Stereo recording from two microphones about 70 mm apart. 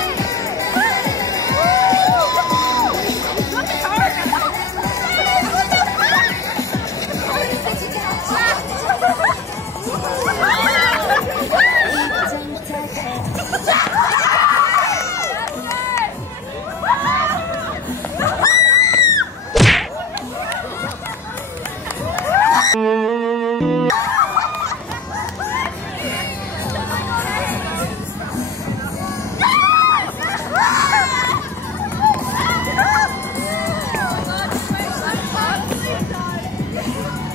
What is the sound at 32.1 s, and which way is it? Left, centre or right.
Music, left.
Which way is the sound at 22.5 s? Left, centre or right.
Left.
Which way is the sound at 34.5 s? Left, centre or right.
Left.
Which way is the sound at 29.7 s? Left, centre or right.
Left.